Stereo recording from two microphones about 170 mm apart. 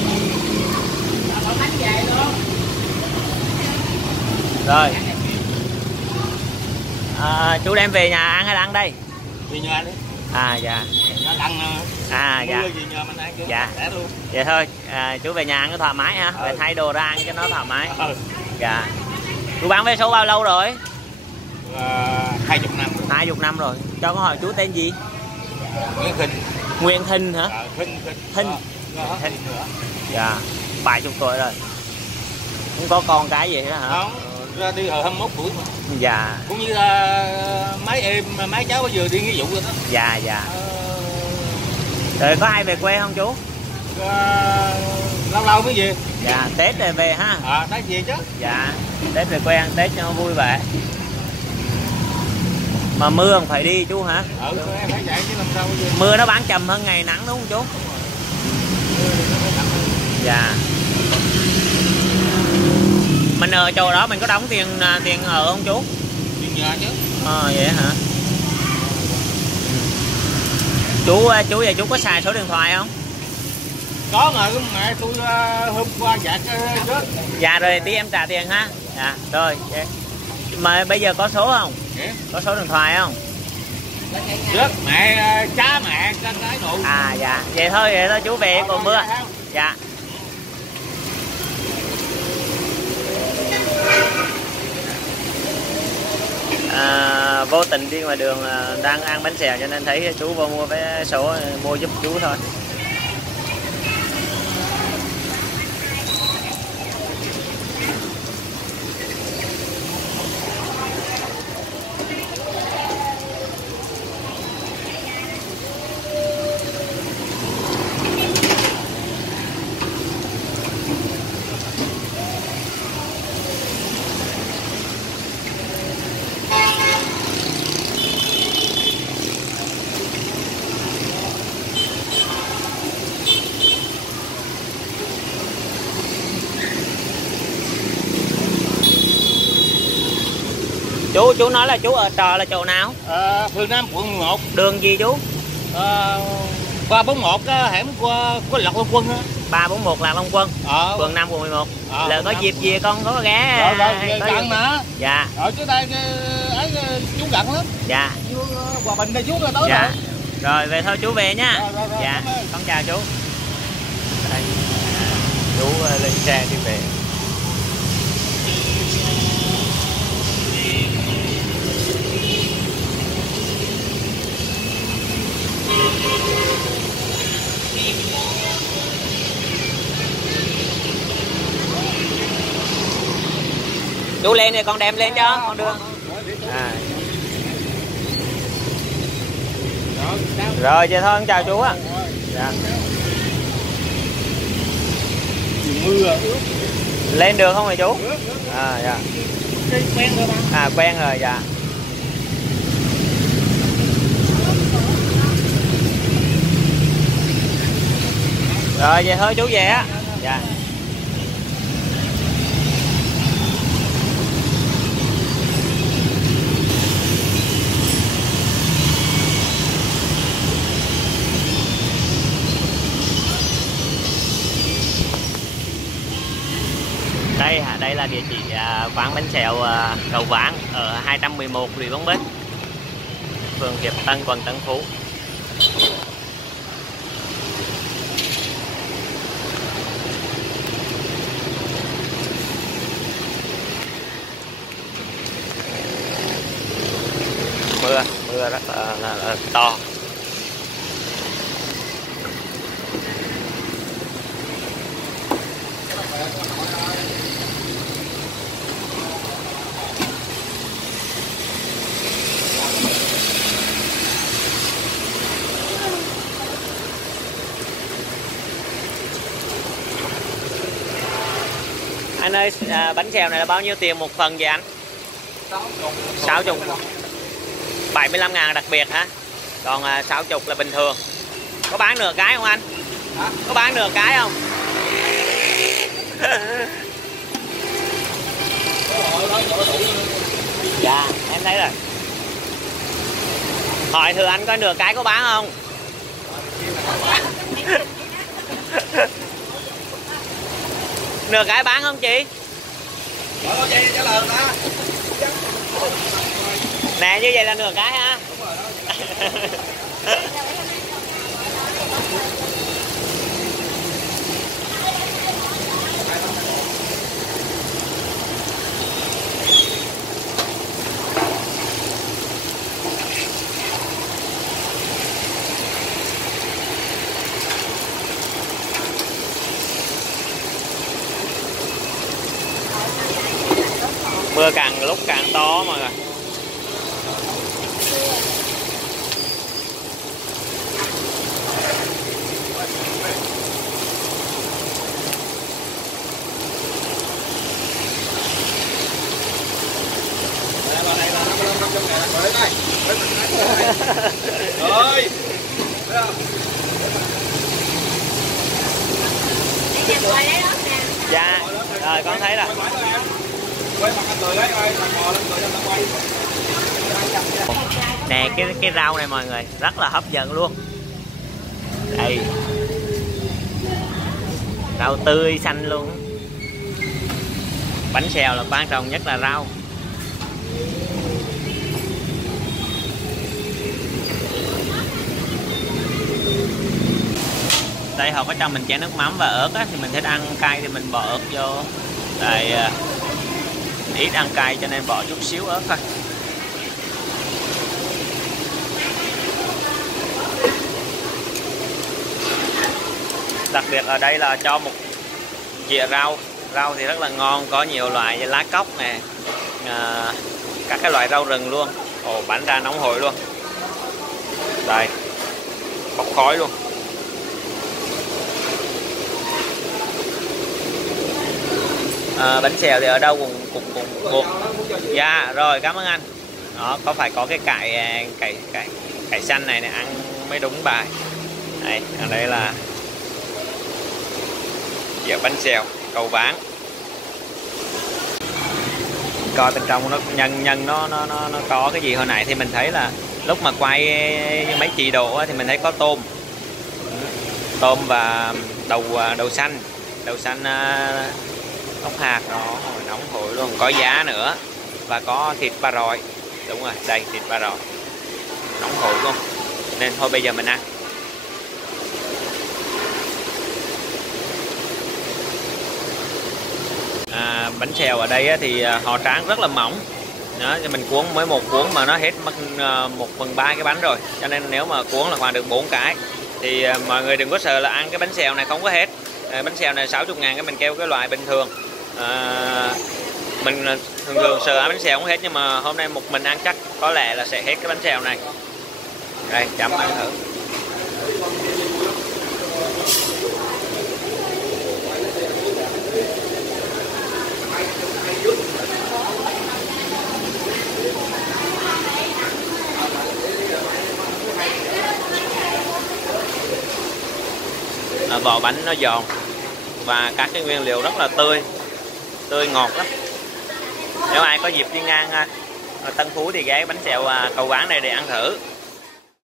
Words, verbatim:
Rồi à, chú đem về nhà ăn hay là ăn đây? Về nhà đi. À dạ. Nó ăn à dạ. Dạ. Vậy thôi à, chú về nhà ăn nó thoải mái ha. Ừ. Về thay đồ ra ăn cho nó thoải mái. Ừ. Dạ. Chú bán vé số bao lâu rồi? Hai chục năm. Hai chục năm rồi. Cho có hỏi chú tên gì? Nguyễn Thinh. Nguyễn Thinh hả? À, Thinh. Thinh. Thinh. Dạ. Bảy chục tuổi rồi. Không có con cái gì hết hả? Không. Ra đi hồi hai mươi mốt tuổi mà. Dạ. Cũng như là mấy em mấy cháu bây giờ đi nghĩa vụ rồi đó. Dạ dạ. Ờ... Rồi có ai về quê không chú? À, lâu lâu mới về. Dạ Tết rồi về ha. À Tết về chứ. Dạ Tết về quê ăn Tết cho nó vui vẻ. Mà mưa không phải đi chú hả? Ừ em phải chạy chứ làm sao bây giờ. Mưa nó bán chầm hơn ngày nắng đúng không chú? Đúng rồi. Mưa thì nó phải chậm hơn. Dạ. Mình ở chỗ đó mình có đóng tiền tiền ở không chú? Tiền nhà chứ. Ờ à, vậy hả? Chú chú vậy chú có xài số điện thoại không? Có mà mẹ tôi hôm qua dạ chết. Dạ rồi tí em trả tiền ha. Dạ rồi. Mà bây giờ có số không? Yeah. Có số điện thoại không? Trước mẹ cha mẹ cái cái đồ. À dạ. Vậy thôi vậy thôi chú về còn mưa. Dạ. À, vô tình đi ngoài đường đang ăn bánh xèo cho nên thấy chú vô mua vé số mua giúp chú thôi. Chú chú nói là chú ở trọ là chỗ nào? À, phường Nam quận mười một. Đường gì chú? À, ba bốn một cái hẻm qua có Lạc Long Quân á. ba bốn một Lạc Long Quân. Ờ. Phường Nam quận mười một. Ờ, là có dịp gì con có ghé. Rồi rồi gần mà. Dạ. Ở chỗ đây ấy chú gần lắm. Dạ. Chú Hòa Bình đây chú là tới dạ. Rồi. Rồi về thôi chú về nha. Rồi, rồi, rồi, dạ. Con chào chú. Đây. Chú lên xe đi về. Chú lên thì con đem lên cho con đưa. À. Rồi vậy thôi con chào chú á. Dạ. Mưa lên được không rồi chú? À dạ. À quen rồi dạ. Rồi vậy thôi chú về á. Dạ. Đây đây là địa chỉ quán bánh xèo Cầu Ván ở hai trăm mười một Lũy Bóng Bít, phường Hiệp Tân, quận Tân Phú. Mưa mưa rất là, là, là to. Anh ơi, à, bánh xèo này là bao nhiêu tiền một phần vậy anh? sáu mươi. bảy mươi lăm ngàn đặc biệt hả? Còn sáu mươi là bình thường. Có bán nửa cái không anh? Hả? Có bán nửa cái không? Dạ em thấy rồi. Hỏi thử anh coi nửa cái có bán không? Nửa cái bán không chị? Nè như vậy là nửa cái ha. Mưa càng lúc càng to mọi người. Rồi. Dạ, rồi con thấy rồi. Nè cái cái rau này mọi người rất là hấp dẫn luôn. Đây. Rau tươi xanh luôn. Bánh xèo là quan trọng nhất là rau. Đây họ có cho mình chén nước mắm và ớt á, thì mình thích ăn cay thì mình bỏ ớt vô. Đây ít ăn cay cho nên bỏ chút xíu ớt thôi. Đặc biệt ở đây là cho một dĩa rau. Rau thì rất là ngon, có nhiều loại như lá cóc nè, à, các cái loại rau rừng luôn. Ồ, bánh ra nóng hổi luôn. Đây, bốc khói luôn. À, bánh xèo thì ở đâu cũng cũng cũng buộc. Dạ rồi, cảm ơn anh. Đó, có phải có cái cải cải cải cải xanh này này ăn mới đúng bài. Đây, ở đây là dĩa bánh xèo cầu bán. Coi bên trong nó nhân nhân nó nó nó nó có cái gì. Hồi nãy thì mình thấy là lúc mà quay mấy chị đồ thì mình thấy có tôm, tôm và đầu đầu xanh, đầu xanh ốc hạt đó, nóng hổi luôn, có giá nữa và có thịt ba rọi. Đúng rồi, đây thịt ba rọi nóng hổi luôn. Nên thôi bây giờ mình ăn. À, bánh xèo ở đây thì họ tráng rất là mỏng đó, cho mình cuốn mới một cuốn mà nó hết mất một phần ba cái bánh rồi, cho nên nếu mà cuốn là khoảng được bốn cái thì mọi người đừng có sợ là ăn cái bánh xèo này không có hết. À, bánh xèo này sáu mươi ngàn, cái mình kêu cái loại bình thường. À, mình thường thường sợ ăn bánh xèo không hết, nhưng mà hôm nay một mình ăn chắc có lẽ là sẽ hết cái bánh xèo này. Đây chấm ăn thử. À, vỏ bánh nó giòn và các cái nguyên liệu rất là tươi tươi ngọt lắm. Nếu ai có dịp đi ngang Tân Phú thì ghé bánh xèo cầu bán này để ăn thử.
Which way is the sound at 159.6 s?
Centre (ahead or behind).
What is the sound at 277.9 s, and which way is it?
Speech, 5° left (ahead or behind).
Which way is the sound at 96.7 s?
5° right (ahead or behind).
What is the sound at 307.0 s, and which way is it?
Speech, 5° right (ahead or behind).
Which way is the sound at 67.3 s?
5° right (ahead or behind).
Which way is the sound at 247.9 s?
10° left (ahead or behind).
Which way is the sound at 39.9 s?
15° right (ahead or behind).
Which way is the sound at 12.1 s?
10° right (ahead or behind).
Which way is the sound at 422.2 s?
5° left (ahead or behind).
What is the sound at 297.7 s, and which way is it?
Speech, 5° left (ahead or behind).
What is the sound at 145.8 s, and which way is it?
Speech, centre (ahead or behind).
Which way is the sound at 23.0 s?
20° right (ahead or behind).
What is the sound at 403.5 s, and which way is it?
Speech, 10° left (ahead or behind).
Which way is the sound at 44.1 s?
5° left (ahead or behind).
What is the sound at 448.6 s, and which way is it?
Speech, centre (ahead or behind).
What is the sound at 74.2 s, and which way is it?
Speech, 10° left (ahead or behind).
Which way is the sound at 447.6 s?
Centre (ahead or behind).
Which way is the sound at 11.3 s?
5° left (ahead or behind).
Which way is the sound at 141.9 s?
15° right (ahead or behind).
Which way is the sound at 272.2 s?
20° right (ahead or behind).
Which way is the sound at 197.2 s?
5° left (ahead or behind).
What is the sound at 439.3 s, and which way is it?
Speech, 10° left (ahead or behind).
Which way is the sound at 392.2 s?
Centre (ahead or behind).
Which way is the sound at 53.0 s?
10° right (ahead or behind).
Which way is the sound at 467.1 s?
5° right (ahead or behind).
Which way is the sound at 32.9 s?
20° right (ahead or behind).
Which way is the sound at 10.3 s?
10° right (ahead or behind).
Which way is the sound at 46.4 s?
20° right (ahead or behind).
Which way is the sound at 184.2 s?
5° left (ahead or behind).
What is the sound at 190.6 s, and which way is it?
Speech, 5° left (ahead or behind).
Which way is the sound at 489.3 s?
10° left (ahead or behind).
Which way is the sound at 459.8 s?
Centre (ahead or behind).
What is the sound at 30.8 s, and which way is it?
Speech, 15° right (ahead or behind).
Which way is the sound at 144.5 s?
10° right (ahead or behind).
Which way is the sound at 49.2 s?
5° right (ahead or behind).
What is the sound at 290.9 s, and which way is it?
Vehicle, 15° right (ahead or behind).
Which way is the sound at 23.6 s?
20° right (ahead or behind).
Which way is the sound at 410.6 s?
Centre (ahead or behind).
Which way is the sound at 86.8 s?
15° right (ahead or behind).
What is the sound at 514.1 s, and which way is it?
Speech, 10° left (ahead or behind).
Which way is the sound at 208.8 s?
5° left (ahead or behind).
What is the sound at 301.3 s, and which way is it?
Speech, centre (ahead or behind).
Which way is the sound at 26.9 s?
25° right (ahead or behind).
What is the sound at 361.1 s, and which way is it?
Vehicle, 15° right (ahead or behind).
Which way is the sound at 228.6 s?
5° right (ahead or behind).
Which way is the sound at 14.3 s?
10° right (ahead or behind).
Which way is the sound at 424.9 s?
Centre (ahead or behind).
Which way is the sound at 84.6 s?
5° left (ahead or behind).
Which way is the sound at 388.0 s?
Centre (ahead or behind).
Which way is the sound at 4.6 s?
Centre (ahead or behind).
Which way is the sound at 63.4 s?
Centre (ahead or behind).